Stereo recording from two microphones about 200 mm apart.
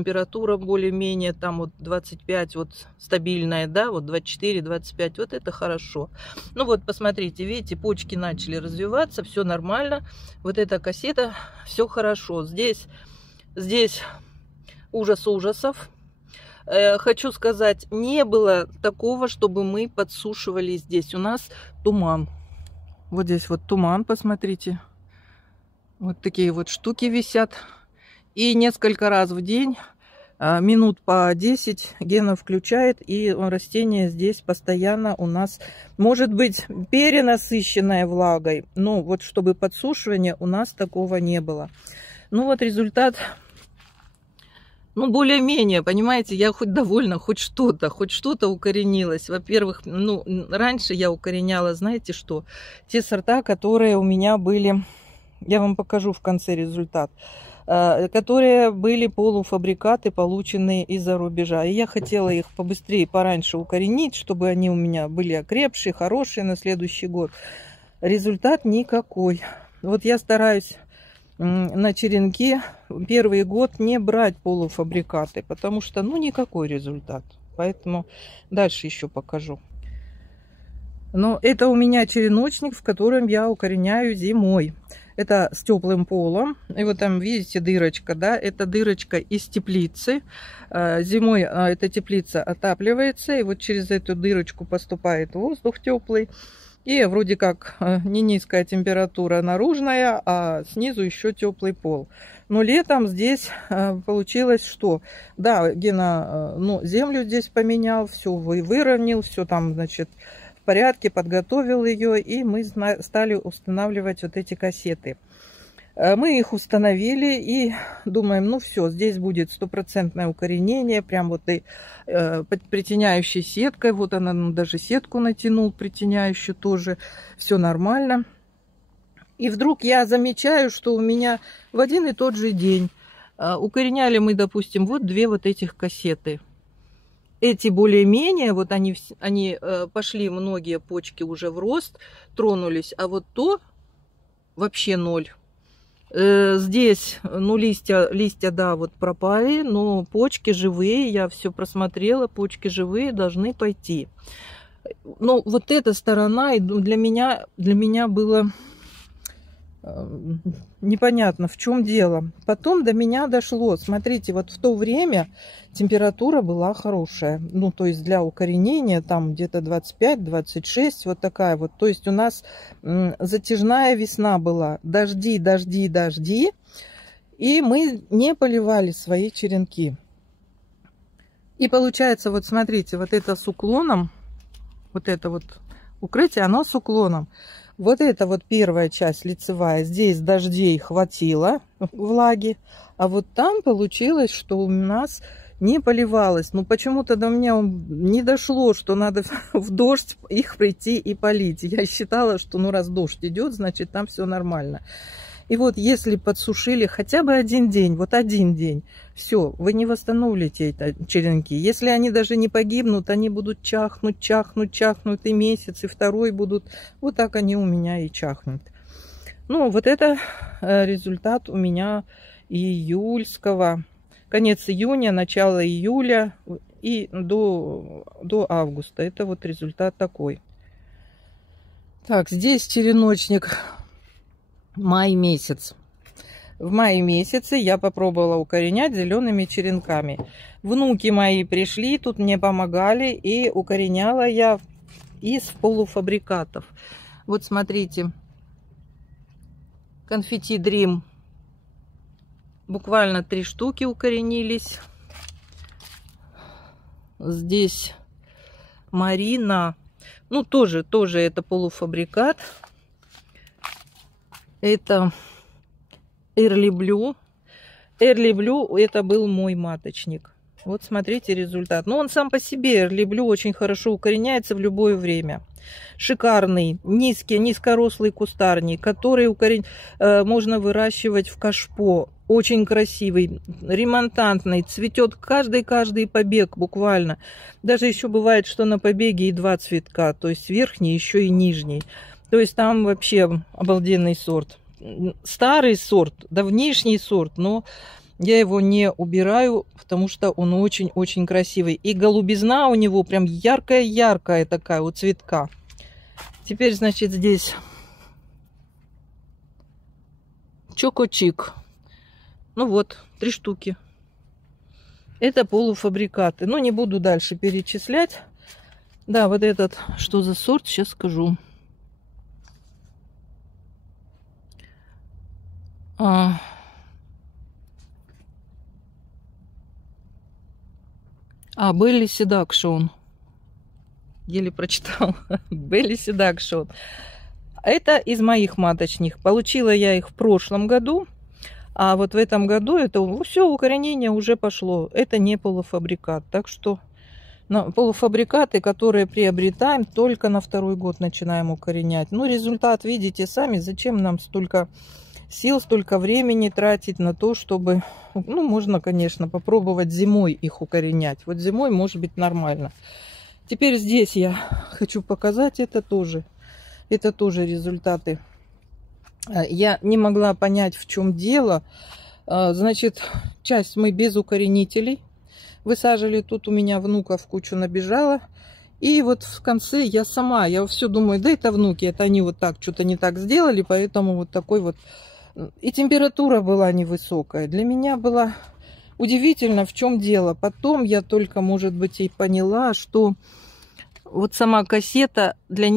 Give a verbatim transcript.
температура более-менее там вот двадцать пять, вот стабильная, да, вот двадцать четыре двадцать пять, вот это хорошо. Ну вот, посмотрите, видите, почки начали развиваться, все нормально. Вот эта кассета, все хорошо. Здесь, здесь ужас ужасов. Э, хочу сказать, не было такого, чтобы мы подсушивали здесь. У нас туман. Вот здесь вот туман, посмотрите. Вот такие вот штуки висят. И несколько раз в день, минут по десять, Гена включает, и растение здесь постоянно у нас может быть перенасыщенное влагой. Но вот чтобы подсушивания у нас такого не было. Ну вот результат, ну более-менее, понимаете, я хоть довольна, хоть что-то, хоть что-то укоренилось. Во-первых, ну раньше я укореняла, знаете что, те сорта, которые у меня были, я вам покажу в конце результат, которые были полуфабрикаты, полученные из-за рубежа. И я хотела их побыстрее, пораньше укоренить, чтобы они у меня были окрепшие, хорошие на следующий год. Результат никакой. Вот я стараюсь на черенки первый год не брать полуфабрикаты, потому что, ну, никакой результат. Поэтому дальше еще покажу. Но это у меня череночник, в котором я укореняю зимой. Это с теплым полом. И вот там, видите, дырочка, да? Это дырочка из теплицы. Зимой эта теплица отапливается. И вот через эту дырочку поступает воздух теплый. И вроде как не низкая температура наружная, а снизу еще теплый пол. Но летом здесь получилось, что... Да, Гена, ну, землю здесь поменял, все выровнял, все там, значит... в порядке, подготовил ее, и мы стали устанавливать вот эти кассеты. Мы их установили и думаем, ну все, здесь будет стопроцентное укоренение, прям вот и э, притеняющей сеткой. Вот она, ну, даже сетку натянул, притеняющую тоже, все нормально. И вдруг я замечаю, что у меня в один и тот же день э, укореняли мы, допустим, вот две вот этих кассеты. Эти более-менее, вот они, они э, пошли, многие почки уже в рост, тронулись, а вот то вообще ноль. Э, здесь, ну, листья, листья, да, вот пропали, но почки живые, я все просмотрела, почки живые должны пойти. Но вот эта сторона для меня, для меня было э, непонятно, в чем дело. Потом до меня дошло, смотрите, вот в то время температура была хорошая, ну, то есть для укоренения там где-то двадцать пять двадцать шесть, вот такая вот. То есть у нас затяжная весна была, дожди, дожди, дожди, и мы не поливали свои черенки. И получается, вот смотрите, вот это с уклоном, вот это вот укрытие, оно с уклоном. Вот это вот первая часть лицевая, здесь дождей хватило влаги, а вот там получилось, что у нас не поливалось. Ну, почему-то до меня не дошло, что надо в дождь их прийти и полить. Я считала, что, ну, раз дождь идет, значит, там все нормально. И вот если подсушили хотя бы один день, вот один день, все, вы не восстановите эти черенки. Если они даже не погибнут, они будут чахнуть, чахнуть, чахнуть, и месяц, и второй будут. Вот так они у меня и чахнут. Ну, вот это результат у меня июльского. Конец июня, начало июля и до, до августа. Это вот результат такой. Так, здесь череночник май месяц. В мае месяце я попробовала укоренять зелеными черенками. Внуки мои пришли, тут мне помогали, и укореняла я из полуфабрикатов. Вот смотрите, конфетти Дрим. Буквально три штуки укоренились. Здесь Марина. Ну, тоже, тоже это полуфабрикат. Это Early Blue. Early Blue это был мой маточник. Вот смотрите результат. Ну, он сам по себе, Early Blue, очень хорошо укореняется в любое время. Шикарный, низкий, низкорослый кустарник, который укорен... э, можно выращивать в кашпо. Очень красивый, ремонтантный, цветет каждый-каждый побег буквально. Даже еще бывает, что на побеге и два цветка, то есть верхний, еще и нижний. То есть там вообще обалденный сорт. Старый сорт, давнишний сорт, но я его не убираю, потому что он очень-очень красивый. И голубизна у него прям яркая-яркая такая у цветка. Теперь, значит, здесь Чоко-Чик. Ну вот, три штуки. Это полуфабрикаты. Ну, не буду дальше перечислять. Да, вот этот, что за сорт, сейчас скажу. А... А, Belly Seduction. Еле прочитал. Belly Seduction. Это из моих маточных. Получила я их в прошлом году. А вот в этом году это все укоренение уже пошло. Это не полуфабрикат. Так что на полуфабрикаты, которые приобретаем, только на второй год начинаем укоренять. Ну, результат видите сами. Зачем нам столько сил, столько времени тратить на то, чтобы... Ну, можно, конечно, попробовать зимой их укоренять. Вот зимой может быть нормально. Теперь здесь я хочу показать это тоже. Это тоже результаты. Я не могла понять, в чем дело. Значит, часть мы без укоренителей высаживали. Тут у меня внуков кучу набежало. И вот в конце я сама, я все думаю, да это внуки, это они вот так, что-то не так сделали, поэтому вот такой вот. И температура была невысокая. Для меня было удивительно, в чем дело. Потом я только, может быть, и поняла, что вот сама кассета для них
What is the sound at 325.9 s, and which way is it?
Sigh, 35° left (ahead or behind).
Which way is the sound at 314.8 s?
5° left (ahead or behind).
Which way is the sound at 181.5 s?
15° left (ahead or behind).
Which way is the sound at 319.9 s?
35° left (ahead or behind).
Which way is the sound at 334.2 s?
Centre (ahead or behind).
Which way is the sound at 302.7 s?
Centre (ahead or behind).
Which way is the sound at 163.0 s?
15° left (ahead or behind).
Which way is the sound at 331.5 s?
25° left (ahead or behind).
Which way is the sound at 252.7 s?
10° left (ahead or behind).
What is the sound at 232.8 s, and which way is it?
Speech, 20° left (ahead or behind).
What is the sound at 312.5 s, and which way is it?
Speech, 10° left (ahead or behind).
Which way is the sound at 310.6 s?
20° left (ahead or behind).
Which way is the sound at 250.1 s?
20° left (ahead or behind).